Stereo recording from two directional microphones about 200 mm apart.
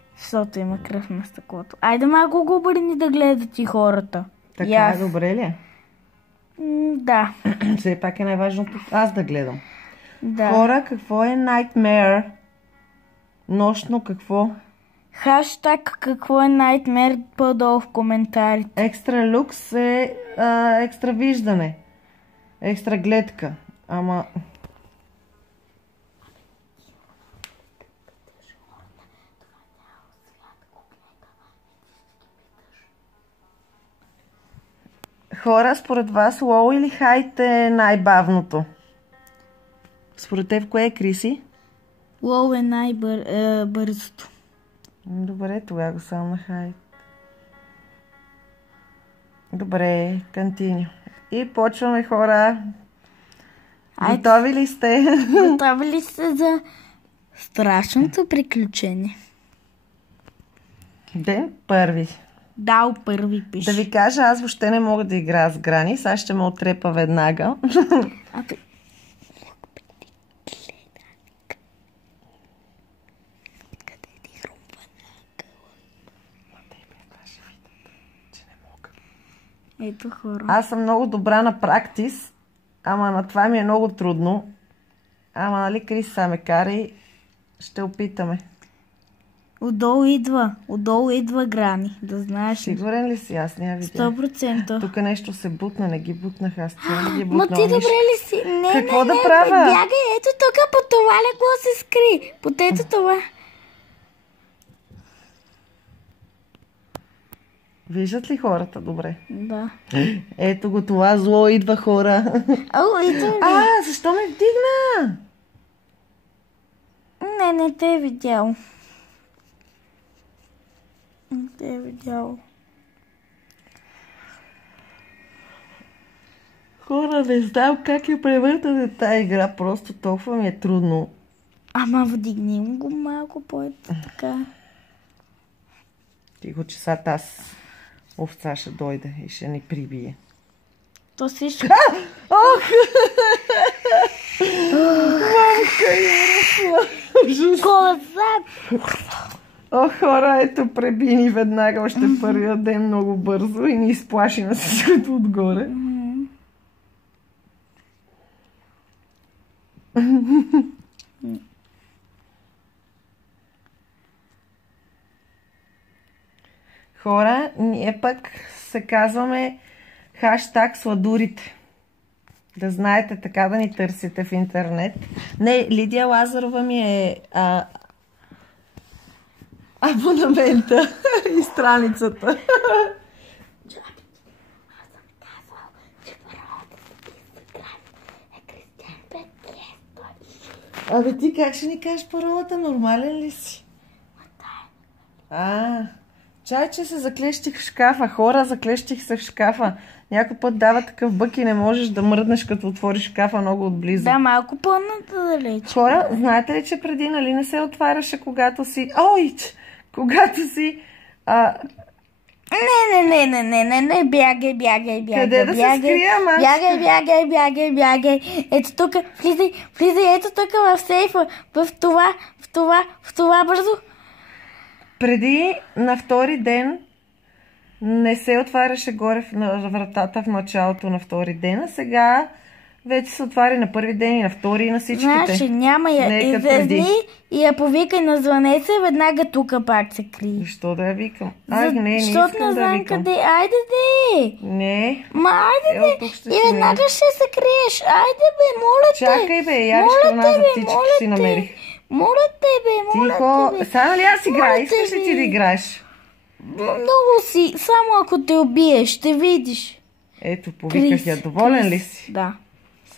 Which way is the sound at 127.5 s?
15° left (ahead or behind).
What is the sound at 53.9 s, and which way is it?
A woman's voice, 15° left (ahead or behind).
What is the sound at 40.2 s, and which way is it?
Speech, 30° left (ahead or behind).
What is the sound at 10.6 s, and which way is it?
Speech, 5° left (ahead or behind).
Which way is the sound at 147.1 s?
5° left (ahead or behind).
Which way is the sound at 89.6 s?
15° left (ahead or behind).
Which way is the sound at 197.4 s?
15° left (ahead or behind).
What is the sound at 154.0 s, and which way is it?
Speech, 10° left (ahead or behind).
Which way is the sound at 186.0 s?
30° left (ahead or behind).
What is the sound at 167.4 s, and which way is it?
A woman's voice, 10° left (ahead or behind).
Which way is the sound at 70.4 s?
30° left (ahead or behind).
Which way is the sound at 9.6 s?
15° left (ahead or behind).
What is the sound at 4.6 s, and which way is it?
Speech, centre (ahead or behind).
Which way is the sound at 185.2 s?
30° left (ahead or behind).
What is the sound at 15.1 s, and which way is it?
Speech, 20° left (ahead or behind).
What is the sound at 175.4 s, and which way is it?
Speech, 30° left (ahead or behind).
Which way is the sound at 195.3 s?
30° left (ahead or behind).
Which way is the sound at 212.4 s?
20° left (ahead or behind).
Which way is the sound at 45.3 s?
10° left (ahead or behind).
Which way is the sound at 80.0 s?
20° left (ahead or behind).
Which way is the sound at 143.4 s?
20° left (ahead or behind).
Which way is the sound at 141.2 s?
25° left (ahead or behind).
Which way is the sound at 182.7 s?
35° left (ahead or behind).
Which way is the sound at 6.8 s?
15° left (ahead or behind).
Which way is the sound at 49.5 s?
10° left (ahead or behind).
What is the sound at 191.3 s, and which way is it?
Speech, 40° left (ahead or behind).